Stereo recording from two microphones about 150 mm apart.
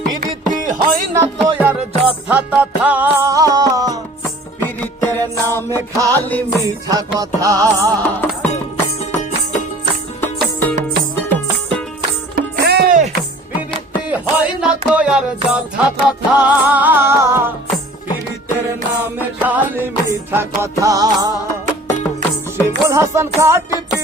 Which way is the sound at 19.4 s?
10° right (ahead or behind).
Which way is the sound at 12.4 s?
90° right.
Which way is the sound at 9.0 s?
50° left (ahead or behind).